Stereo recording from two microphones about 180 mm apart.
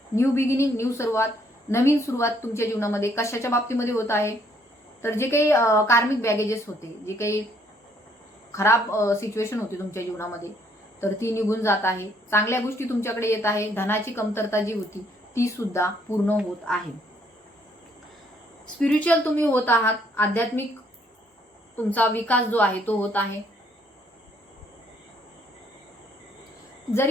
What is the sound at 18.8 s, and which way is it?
A woman's voice, 5° left (ahead or behind).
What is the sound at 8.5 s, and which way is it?
A woman's voice, 15° left (ahead or behind).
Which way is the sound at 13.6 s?
15° left (ahead or behind).